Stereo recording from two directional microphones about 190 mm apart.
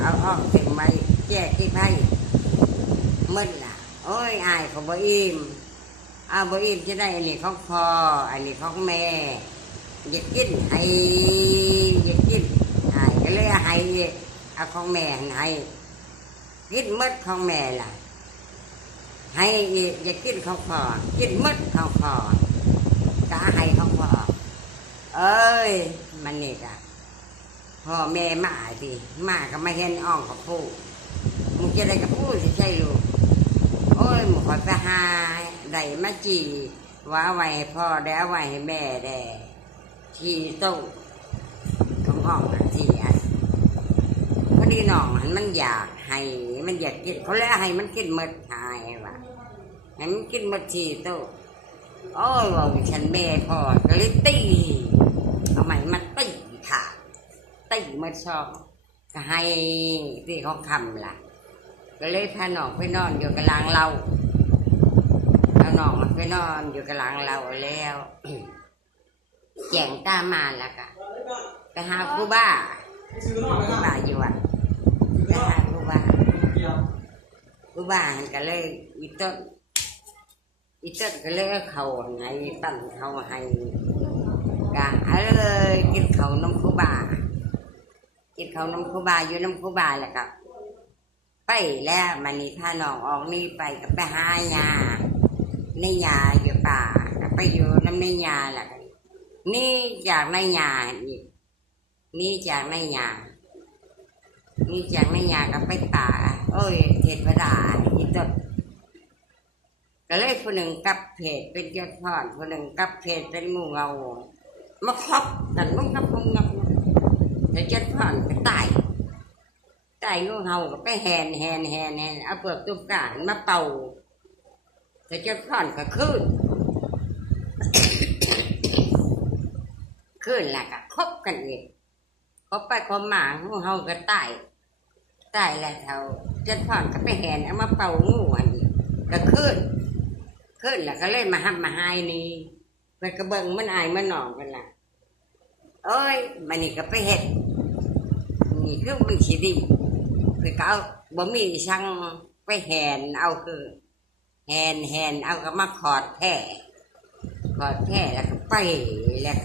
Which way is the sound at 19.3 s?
15° right (ahead or behind).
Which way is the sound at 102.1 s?
10° right (ahead or behind).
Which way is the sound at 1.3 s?
15° right (ahead or behind).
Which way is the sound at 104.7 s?
10° right (ahead or behind).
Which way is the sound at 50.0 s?
10° right (ahead or behind).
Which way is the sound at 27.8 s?
15° right (ahead or behind).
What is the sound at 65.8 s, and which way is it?
A woman's voice, 10° right (ahead or behind).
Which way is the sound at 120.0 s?
10° right (ahead or behind).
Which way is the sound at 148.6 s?
10° right (ahead or behind).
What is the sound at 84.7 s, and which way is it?
Speech, 10° right (ahead or behind).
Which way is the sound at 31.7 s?
15° right (ahead or behind).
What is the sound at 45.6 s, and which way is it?
A woman's voice, 15° right (ahead or behind).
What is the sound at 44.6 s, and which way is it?
Speech, 15° right (ahead or behind).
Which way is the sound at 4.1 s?
15° right (ahead or behind).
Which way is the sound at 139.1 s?
10° right (ahead or behind).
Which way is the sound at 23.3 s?
15° right (ahead or behind).